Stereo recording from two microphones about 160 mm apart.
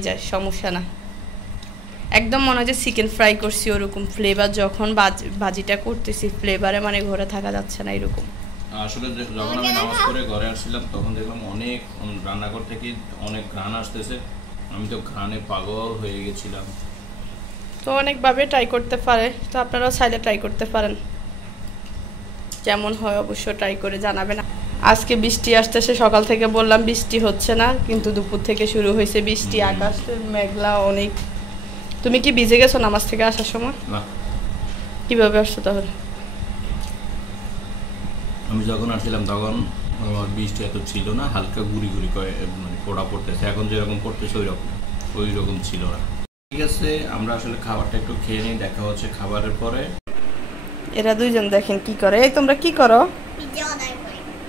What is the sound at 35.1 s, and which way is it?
A woman's voice, 5° left (ahead or behind).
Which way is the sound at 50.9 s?
5° left (ahead or behind).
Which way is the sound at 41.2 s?
10° left (ahead or behind).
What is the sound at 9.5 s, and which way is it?
A child's voice, 55° left (ahead or behind).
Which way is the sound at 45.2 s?
10° left (ahead or behind).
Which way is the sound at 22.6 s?
Centre (ahead or behind).